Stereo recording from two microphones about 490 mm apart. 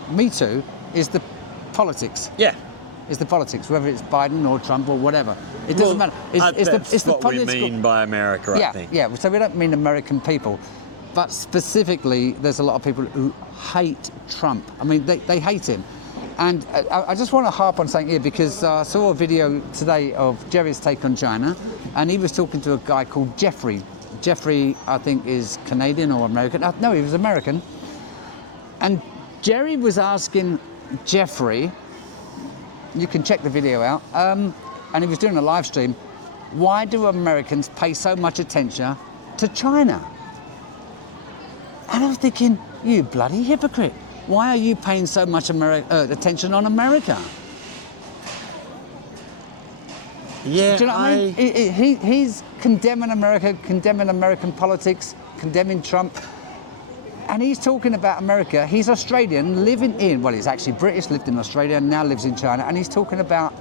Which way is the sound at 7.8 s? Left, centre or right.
Right.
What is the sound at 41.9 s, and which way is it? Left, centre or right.
Speech, left.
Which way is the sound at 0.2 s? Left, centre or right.
Left.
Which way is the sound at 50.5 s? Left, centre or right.
Right.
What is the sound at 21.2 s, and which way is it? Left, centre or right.
Speech, left.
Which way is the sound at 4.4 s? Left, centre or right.
Left.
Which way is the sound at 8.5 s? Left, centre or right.
Left.